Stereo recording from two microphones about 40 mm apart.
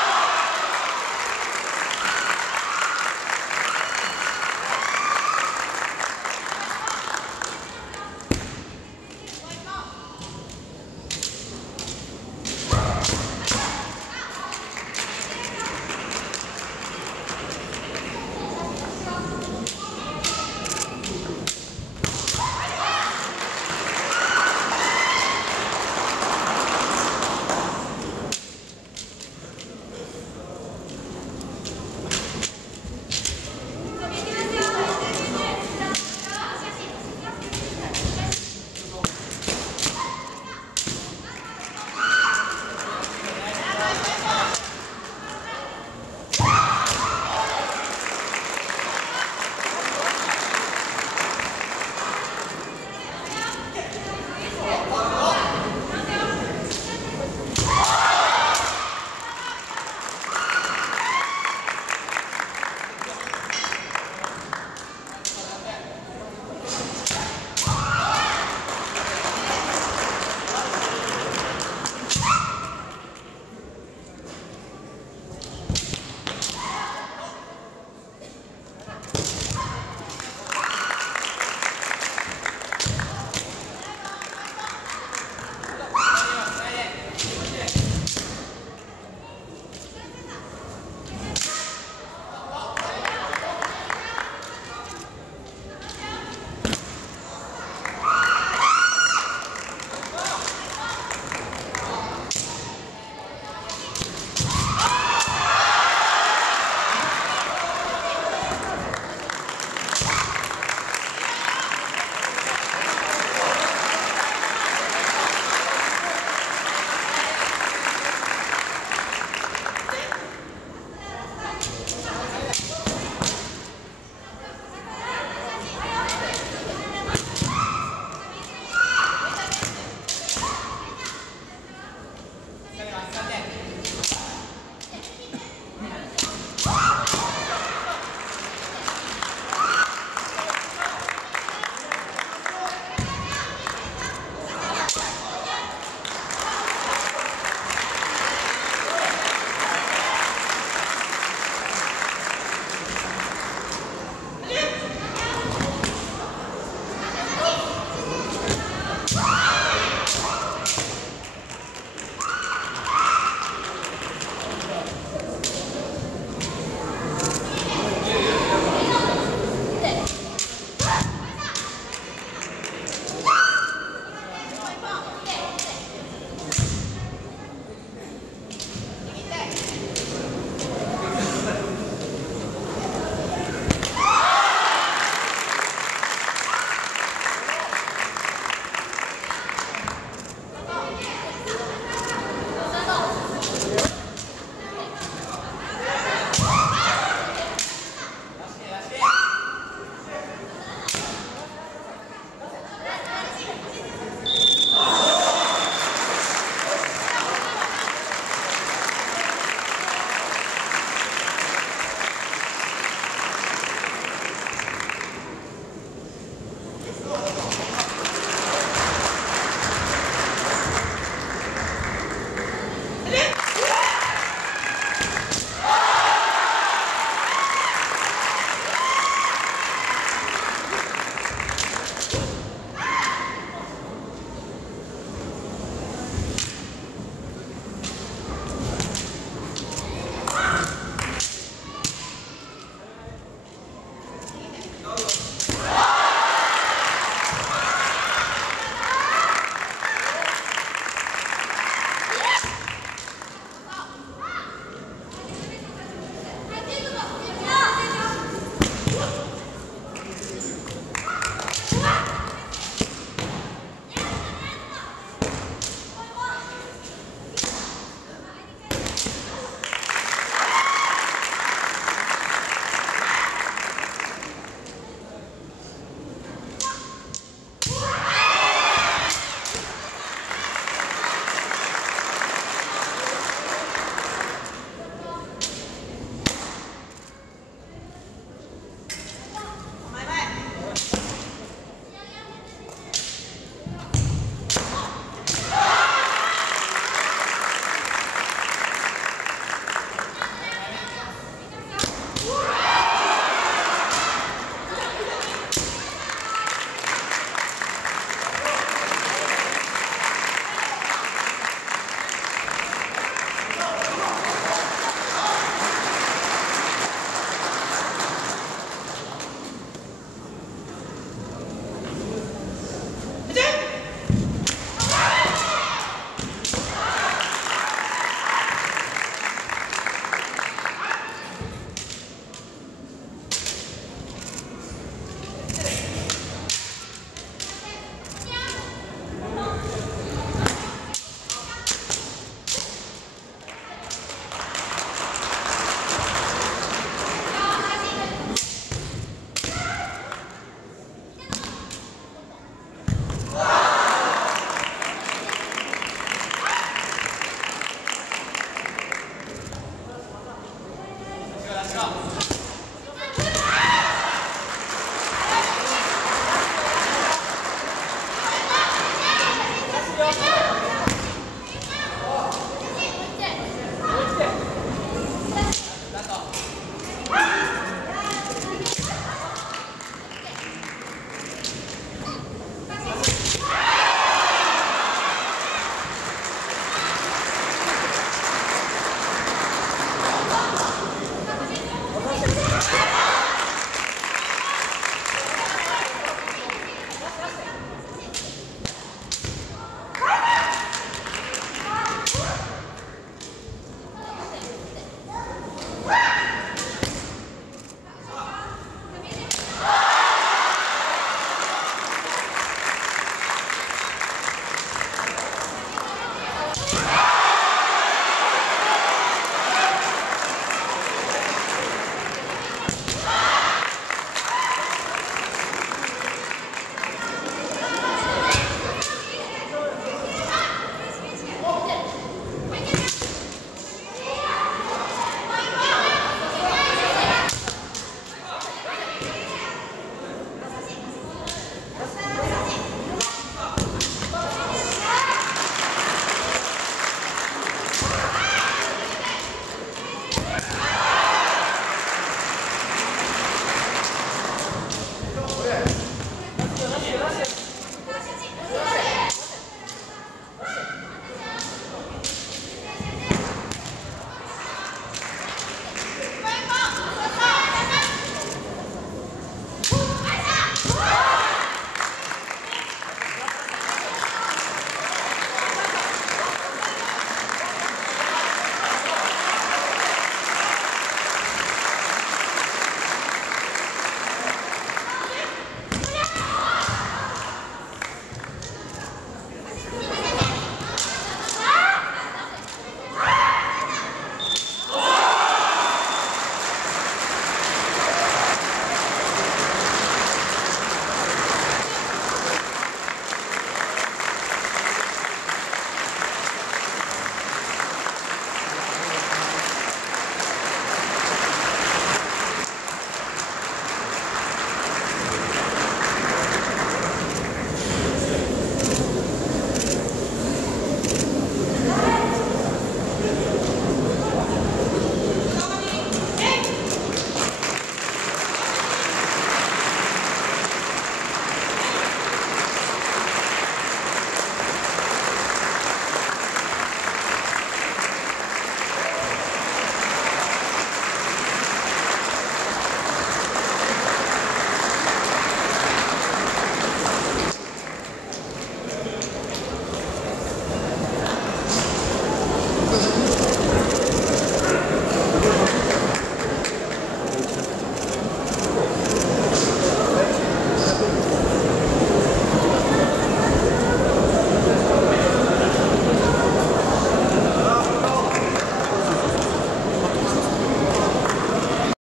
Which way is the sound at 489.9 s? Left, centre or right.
Right.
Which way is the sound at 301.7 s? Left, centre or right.
Centre.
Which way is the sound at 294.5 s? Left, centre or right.
Centre.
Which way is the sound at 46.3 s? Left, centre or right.
Centre.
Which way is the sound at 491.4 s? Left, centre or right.
Centre.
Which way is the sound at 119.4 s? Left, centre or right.
Centre.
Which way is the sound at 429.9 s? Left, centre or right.
Right.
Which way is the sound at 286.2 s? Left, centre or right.
Centre.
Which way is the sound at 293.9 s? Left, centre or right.
Centre.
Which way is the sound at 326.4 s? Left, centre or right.
Centre.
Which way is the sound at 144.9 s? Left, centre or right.
Centre.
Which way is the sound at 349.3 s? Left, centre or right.
Right.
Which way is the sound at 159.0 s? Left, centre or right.
Centre.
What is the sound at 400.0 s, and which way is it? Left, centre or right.
Dog, centre.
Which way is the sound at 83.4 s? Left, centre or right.
Centre.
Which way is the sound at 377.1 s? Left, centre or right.
Centre.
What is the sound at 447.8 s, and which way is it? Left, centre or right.
Whip, centre.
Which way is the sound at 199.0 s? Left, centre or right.
Centre.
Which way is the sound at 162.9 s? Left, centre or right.
Right.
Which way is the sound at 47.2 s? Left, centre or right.
Right.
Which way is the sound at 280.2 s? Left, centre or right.
Right.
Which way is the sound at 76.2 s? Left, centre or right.
Centre.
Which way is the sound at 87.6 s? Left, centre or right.
Centre.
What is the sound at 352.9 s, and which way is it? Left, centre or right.
Basketball bounce, centre.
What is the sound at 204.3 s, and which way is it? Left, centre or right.
Smoke detector, right.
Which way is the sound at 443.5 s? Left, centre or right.
Centre.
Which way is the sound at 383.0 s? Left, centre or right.
Centre.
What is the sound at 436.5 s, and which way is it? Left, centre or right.
Children playing, right.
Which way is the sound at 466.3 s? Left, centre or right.
Centre.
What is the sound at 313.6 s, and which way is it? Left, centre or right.
Applause, right.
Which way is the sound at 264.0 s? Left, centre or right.
Right.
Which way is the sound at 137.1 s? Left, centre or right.
Right.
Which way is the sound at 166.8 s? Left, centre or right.
Right.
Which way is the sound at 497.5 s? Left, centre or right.
Right.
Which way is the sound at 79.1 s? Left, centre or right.
Centre.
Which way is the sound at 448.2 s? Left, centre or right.
Right.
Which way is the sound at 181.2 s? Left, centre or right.
Centre.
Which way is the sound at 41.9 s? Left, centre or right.
Centre.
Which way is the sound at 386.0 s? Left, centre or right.
Right.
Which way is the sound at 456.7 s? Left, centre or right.
Centre.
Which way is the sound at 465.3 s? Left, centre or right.
Right.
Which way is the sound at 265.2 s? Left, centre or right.
Centre.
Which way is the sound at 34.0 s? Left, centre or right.
Right.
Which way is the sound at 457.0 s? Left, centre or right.
Centre.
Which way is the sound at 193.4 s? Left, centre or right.
Right.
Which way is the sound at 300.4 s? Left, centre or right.
Right.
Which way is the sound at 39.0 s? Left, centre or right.
Centre.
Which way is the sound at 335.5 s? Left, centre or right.
Right.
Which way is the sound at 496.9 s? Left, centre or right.
Right.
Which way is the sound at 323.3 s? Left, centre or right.
Centre.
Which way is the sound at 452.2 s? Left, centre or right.
Right.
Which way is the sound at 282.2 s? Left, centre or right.
Centre.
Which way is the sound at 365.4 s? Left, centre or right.
Right.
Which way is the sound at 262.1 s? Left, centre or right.
Centre.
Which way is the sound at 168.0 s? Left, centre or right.
Right.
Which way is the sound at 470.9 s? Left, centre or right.
Centre.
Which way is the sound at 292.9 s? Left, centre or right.
Centre.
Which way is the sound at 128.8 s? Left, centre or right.
Centre.